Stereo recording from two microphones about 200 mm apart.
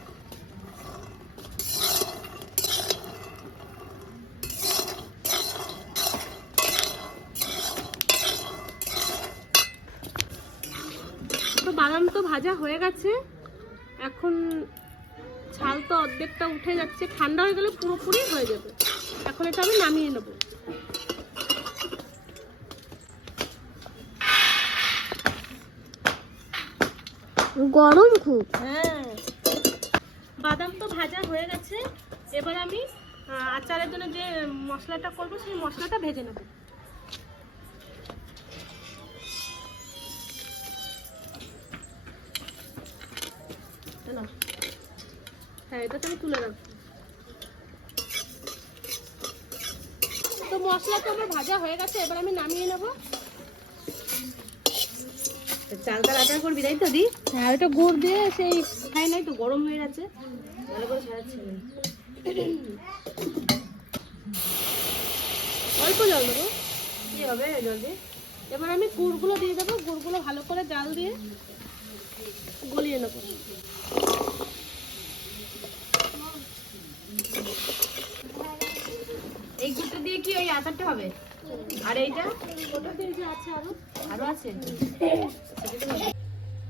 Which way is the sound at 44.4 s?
Centre (ahead or behind).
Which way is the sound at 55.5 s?
Centre (ahead or behind).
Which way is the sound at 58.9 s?
Centre (ahead or behind).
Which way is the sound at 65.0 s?
Centre (ahead or behind).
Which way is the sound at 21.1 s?
Centre (ahead or behind).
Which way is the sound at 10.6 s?
5° left (ahead or behind).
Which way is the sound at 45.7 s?
Centre (ahead or behind).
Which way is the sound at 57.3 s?
50° left (ahead or behind).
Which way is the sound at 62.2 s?
Centre (ahead or behind).